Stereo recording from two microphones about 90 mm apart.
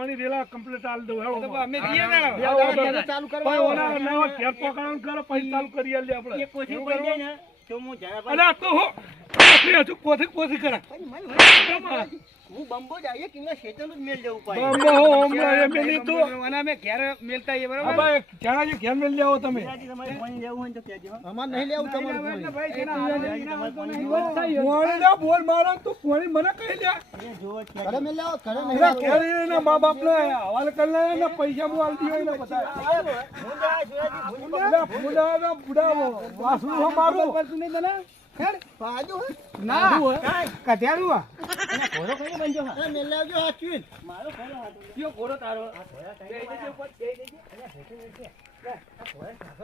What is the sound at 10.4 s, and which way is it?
Speech, 10° right (ahead or behind).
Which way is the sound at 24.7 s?
45° right (ahead or behind).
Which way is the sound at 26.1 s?
40° right (ahead or behind).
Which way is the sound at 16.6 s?
20° right (ahead or behind).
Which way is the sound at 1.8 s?
85° right.